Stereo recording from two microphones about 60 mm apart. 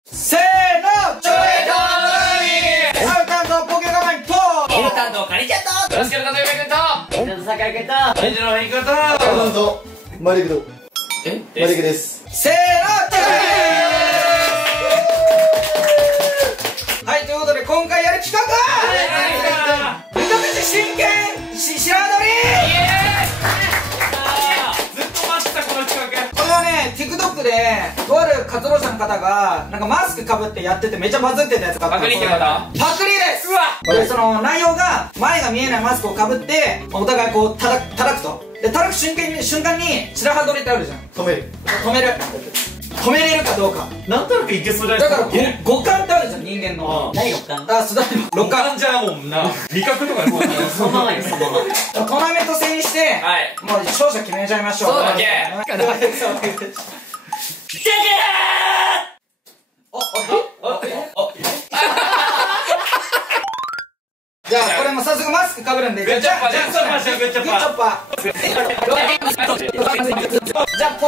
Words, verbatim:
せーの、ちょいとーアウターのポケガマンとオルターのカリちゃんとよろしくお願いします。君と酒井君とレンジのフェイクとアウンとマリクとえマリクです。せーの、ちょいはい、ということで今回やる企画はめちゃめちゃ真剣し白鳥ずっと待ってたこの企画。これはね TikTok でとある活動者の方がなんかマスクかぶってやっててめちゃバズってたやつがあったんです。パクリってこと？パクリです。うわでその内容が前が見えないマスクをかぶってお互いこう叩く叩くとで叩く瞬間に瞬間に白羽取りってあるじゃん。止める止める止めれるかどうかなんとなくいけそうじゃないですか。だから五感ってあるじゃん人間の。何六感？あ、そうだ六感じゃもんな。味覚とかねそのままよそのままトーナメント制にしてもう勝者決めちゃいましょう。そうだっけあ、じゃあこれも早速マスクかぶるんでじゃあじゃあじゃあじゃあじゃあじゃあじゃあ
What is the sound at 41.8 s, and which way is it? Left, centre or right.
Speech, centre.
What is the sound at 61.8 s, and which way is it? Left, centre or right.
Snicker, centre.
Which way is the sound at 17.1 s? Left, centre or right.
Centre.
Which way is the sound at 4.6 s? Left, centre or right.
Centre.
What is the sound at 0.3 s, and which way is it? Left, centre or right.
Music, centre.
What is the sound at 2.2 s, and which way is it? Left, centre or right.
Music, centre.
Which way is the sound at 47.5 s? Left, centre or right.
Centre.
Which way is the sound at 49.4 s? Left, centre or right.
Centre.